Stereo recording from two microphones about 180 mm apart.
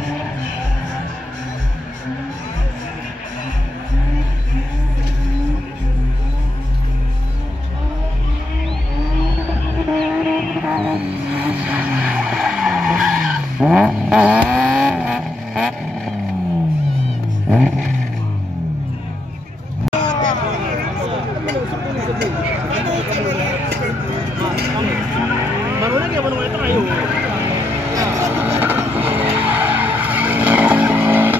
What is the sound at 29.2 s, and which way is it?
Vehicle, 35° right (ahead or behind).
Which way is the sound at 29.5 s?
10° right (ahead or behind).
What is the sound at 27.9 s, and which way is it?
Vehicle, 15° right (ahead or behind).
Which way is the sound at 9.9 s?
Centre (ahead or behind).